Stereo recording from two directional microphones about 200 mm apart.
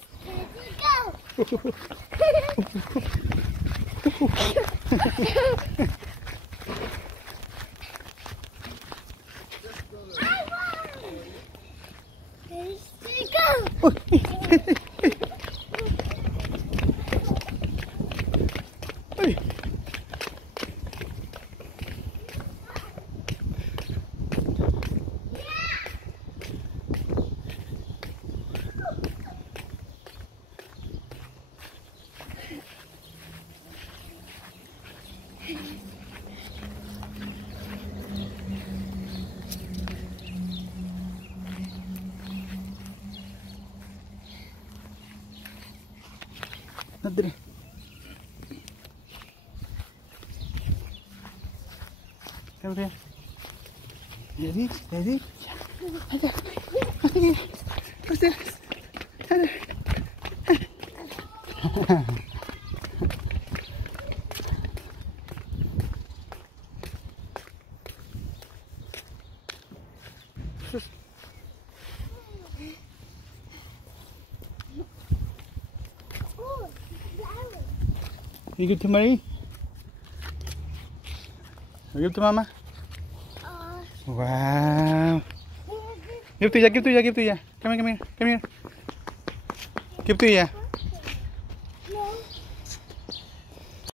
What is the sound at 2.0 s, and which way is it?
Dog, 5° right (ahead or behind).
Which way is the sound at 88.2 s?
10° left (ahead or behind).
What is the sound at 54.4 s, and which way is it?
Speech, 15° left (ahead or behind).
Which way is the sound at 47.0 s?
20° left (ahead or behind).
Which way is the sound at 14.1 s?
30° right (ahead or behind).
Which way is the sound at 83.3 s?
10° right (ahead or behind).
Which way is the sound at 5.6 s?
10° left (ahead or behind).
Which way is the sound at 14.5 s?
10° right (ahead or behind).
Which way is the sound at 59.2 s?
40° left (ahead or behind).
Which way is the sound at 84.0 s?
15° right (ahead or behind).